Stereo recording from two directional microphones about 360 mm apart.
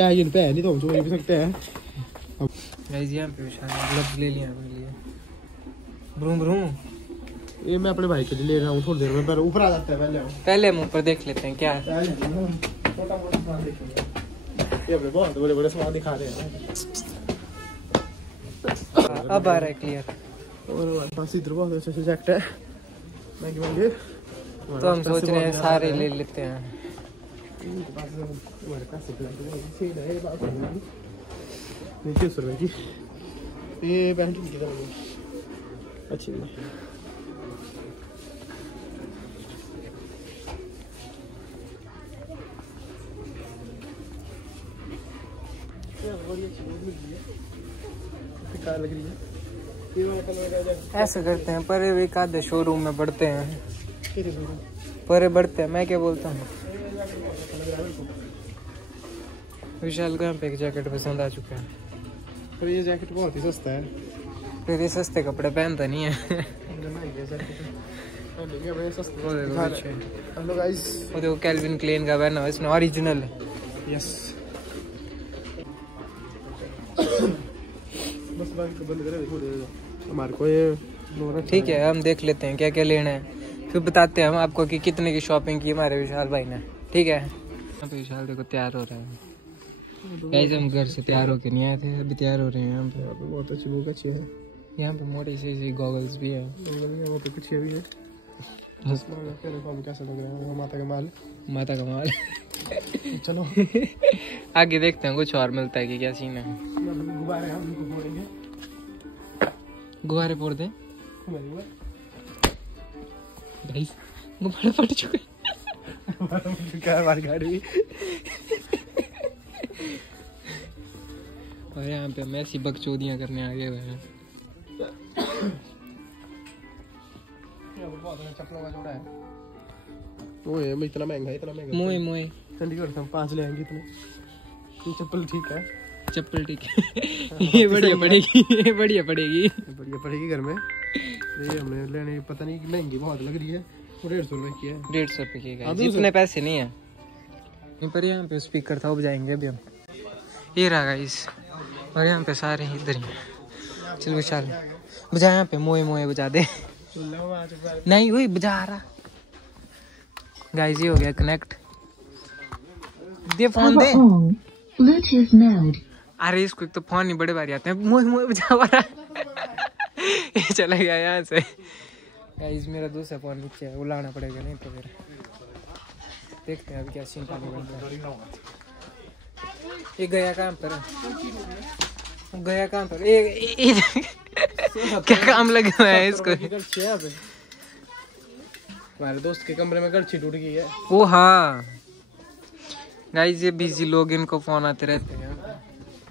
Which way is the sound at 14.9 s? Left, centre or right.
Centre.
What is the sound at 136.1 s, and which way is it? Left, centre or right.
Speech, centre.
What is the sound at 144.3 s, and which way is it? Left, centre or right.
Speech, left.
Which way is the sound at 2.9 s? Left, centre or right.
Centre.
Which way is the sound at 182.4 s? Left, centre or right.
Centre.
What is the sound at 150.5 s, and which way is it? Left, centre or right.
Speech, centre.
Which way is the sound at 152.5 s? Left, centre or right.
Centre.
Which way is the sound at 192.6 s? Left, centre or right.
Centre.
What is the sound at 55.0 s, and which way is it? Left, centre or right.
Speech, centre.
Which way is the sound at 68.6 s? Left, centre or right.
Centre.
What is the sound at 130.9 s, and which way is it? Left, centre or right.
Speech, right.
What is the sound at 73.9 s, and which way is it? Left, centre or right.
A man's voice, left.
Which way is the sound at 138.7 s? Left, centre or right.
Right.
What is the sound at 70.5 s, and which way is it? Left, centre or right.
A man's voice, centre.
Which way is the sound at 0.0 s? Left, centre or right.
Centre.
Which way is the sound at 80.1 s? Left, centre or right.
Centre.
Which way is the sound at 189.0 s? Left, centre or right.
Left.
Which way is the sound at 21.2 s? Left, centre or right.
Centre.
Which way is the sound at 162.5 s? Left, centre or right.
Centre.